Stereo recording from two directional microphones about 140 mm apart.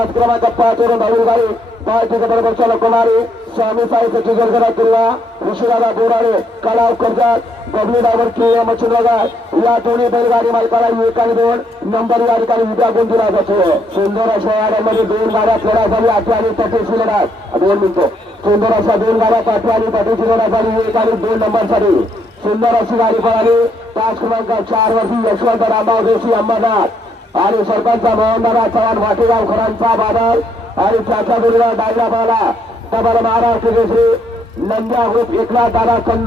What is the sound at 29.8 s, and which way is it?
Speech, 35° right (ahead or behind).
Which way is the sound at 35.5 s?
35° right (ahead or behind).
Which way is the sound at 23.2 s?
35° right (ahead or behind).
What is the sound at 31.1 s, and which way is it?
Speech, 40° right (ahead or behind).